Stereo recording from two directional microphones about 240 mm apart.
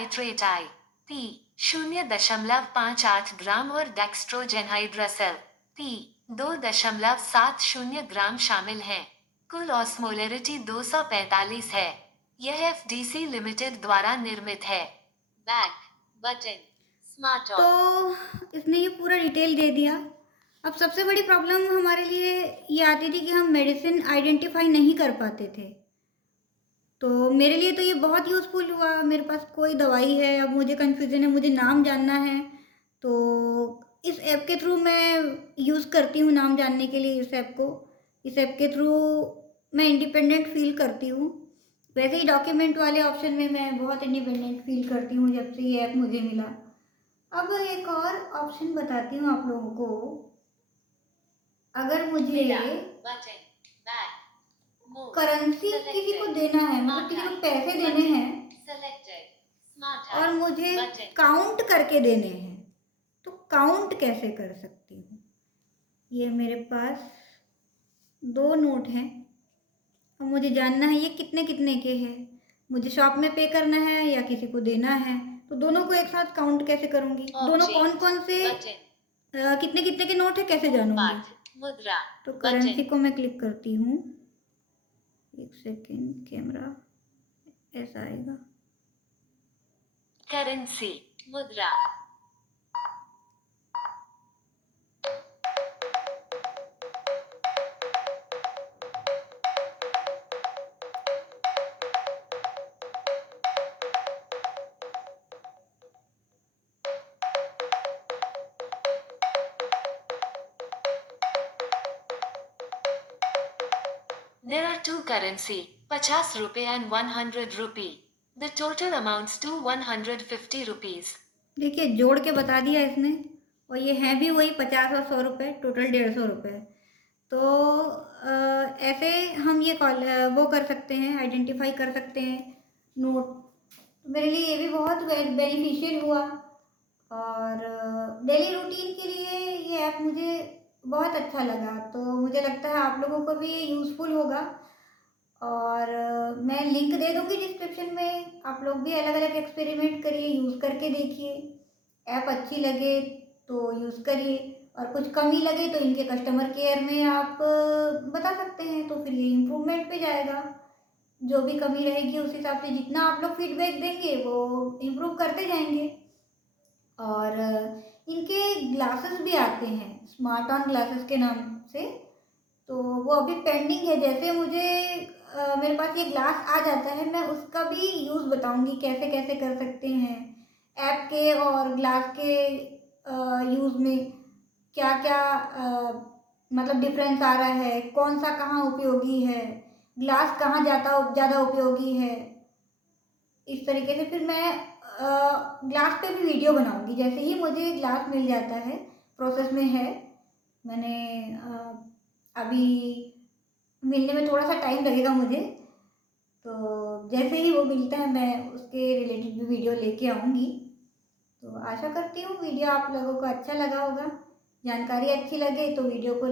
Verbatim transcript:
त्रेचाळीस पी शून्य दशमलव पाच आठ ग्राम और डेक्स्ट्रोजेन हाइड्रोसेल पी दो दशमलव सात शून्य ग्राम शामिल हैं। कुल ऑस्मोलरिटी दो सौ पैंतालीस है। यह एफ डी सी लिमिटेड द्वारा निर्मित है। Back button smart. तो इसने ये पूरा डिटेल दे दिया। अब सबसे बड़ी प्रॉब्लम हमारे लिए ये आती थी कि हम मेडिसिन आइडेंटिफाई नहीं कर पाते थे। तो मेरे लिए तो ये बहुत यूज़फुल हुआ। मेरे पास कोई दवाई है, अब मुझे कन्फ्यूज़न है, मुझे नाम जानना है, तो इस ऐप के थ्रू मैं यूज़ करती हूँ नाम जानने के लिए। इस ऐप को इस ऐप के थ्रू मैं इंडिपेंडेंट फील करती हूँ। वैसे ही डॉक्यूमेंट वाले ऑप्शन में मैं बहुत इंडिपेंडेंट फील करती हूँ जब से ये ऐप मुझे मिला। अब एक और ऑप्शन बताती हूँ आप लोगों को। अगर मुझे करेंसी किसी को देना है, मतलब किसी को पैसे देने हैं और मुझे काउंट करके देने हैं, तो काउंट कैसे कर सकती हूँ? ये मेरे पास दो नोट हैं और मुझे जानना है ये कितने कितने के हैं। मुझे शॉप में पे करना है या किसी को देना है, तो दोनों को एक साथ काउंट कैसे करूँगी? दोनों कौन कौन से आ, कितने कितने के नोट है कैसे जानूँगी? मुद्रा। तो करेंसी को मैं क्लिक करती हूँ। एक सेकेंड, कैमरा ऐसा आएगा। करेंसी मुद्रा। There are two currency, पचास रुपए and one hundred rupee. The total amounts to one hundred fifty rupees. देखिए जोड़ के बता दिया इसने, और ये है भी वही पचास और सौ रुपये, टोटल डेढ़ सौ रुपये। तो आ, ऐसे हम ये कॉल वो कर सकते हैं, आइडेंटिफाई कर सकते हैं नोट। मेरे लिए ये भी बहुत बेनिफिशियल हुआ और डेली रूटीन के लिए ये ऐप मुझे बहुत अच्छा लगा। तो मुझे लगता है आप लोगों को भी ये यूज़फुल होगा और मैं लिंक दे दूँगी डिस्क्रिप्शन में। आप लोग भी अलग अलग एक्सपेरिमेंट करिए, यूज़ करके देखिए। ऐप अच्छी लगे तो यूज़ करिए और कुछ कमी लगे तो इनके कस्टमर केयर में आप बता सकते हैं, तो फिर ये इम्प्रूवमेंट पे जाएगा। जो भी कमी रहेगी उस हिसाब से जितना आप लोग फीडबैक देंगे वो इम्प्रूव करते जाएंगे। और इनके ग्लासेस भी आते हैं स्मार्ट ऑन ग्लासेस के नाम से, तो वो अभी पेंडिंग है। जैसे मुझे आ, मेरे पास ये ग्लास आ जाता है, मैं उसका भी यूज़ बताऊंगी कैसे कैसे कर सकते हैं। ऐप के और ग्लास के यूज़ में क्या क्या आ, मतलब डिफरेंस आ रहा है, कौन सा कहाँ उपयोगी है, ग्लास कहाँ जाता ज़्यादा उपयोगी है, इस तरीके से फिर मैं ग्लास पे भी वीडियो बनाऊंगी। जैसे ही मुझे ग्लास मिल जाता है, प्रोसेस में है, मैंने आ, अभी मिलने में थोड़ा सा टाइम लगेगा मुझे, तो जैसे ही वो मिलता है मैं उसके रिलेटेड भी वीडियो लेके आऊँगी। तो आशा करती हूँ वीडियो आप लोगों को अच्छा लगा होगा, जानकारी अच्छी लगे तो वीडियो को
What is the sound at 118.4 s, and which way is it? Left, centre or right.
A woman's voice, centre.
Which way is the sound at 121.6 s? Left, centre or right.
Left.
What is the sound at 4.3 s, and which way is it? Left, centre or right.
Speech, centre.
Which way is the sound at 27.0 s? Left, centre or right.
Left.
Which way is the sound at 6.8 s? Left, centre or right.
Left.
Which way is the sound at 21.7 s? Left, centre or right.
Left.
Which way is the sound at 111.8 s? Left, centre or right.
Centre.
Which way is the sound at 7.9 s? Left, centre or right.
Centre.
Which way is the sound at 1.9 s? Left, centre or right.
Left.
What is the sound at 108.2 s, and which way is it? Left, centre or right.
Music, centre.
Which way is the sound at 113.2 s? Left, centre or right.
Left.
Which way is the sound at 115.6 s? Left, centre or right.
Centre.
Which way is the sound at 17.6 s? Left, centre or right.
Left.